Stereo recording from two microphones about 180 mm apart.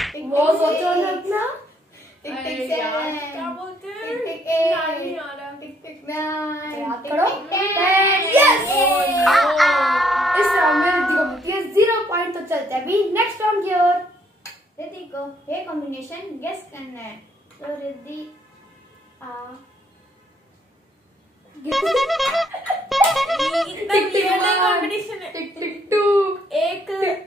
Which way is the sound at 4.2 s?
15° left (ahead or behind).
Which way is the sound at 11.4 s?
15° right (ahead or behind).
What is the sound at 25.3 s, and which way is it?
A woman's voice, 15° right (ahead or behind).